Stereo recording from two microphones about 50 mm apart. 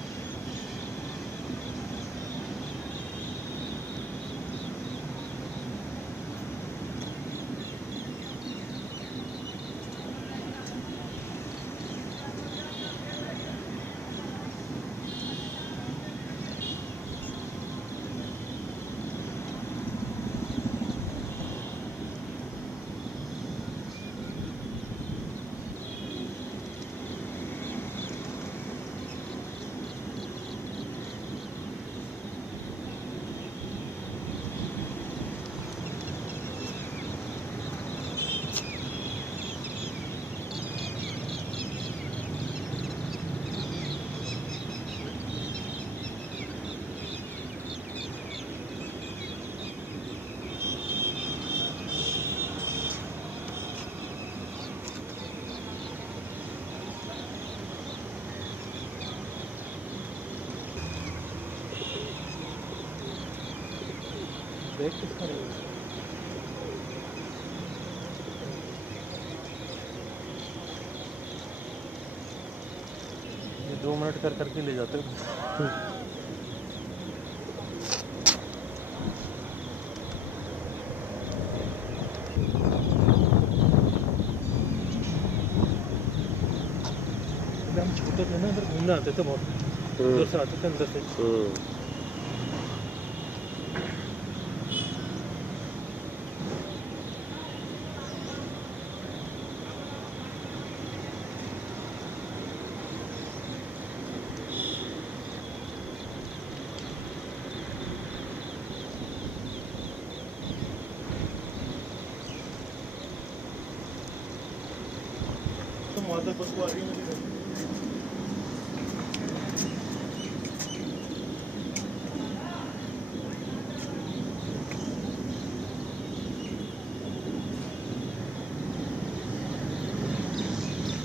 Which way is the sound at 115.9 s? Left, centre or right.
Right.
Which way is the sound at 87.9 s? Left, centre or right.
Right.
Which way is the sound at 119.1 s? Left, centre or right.
Right.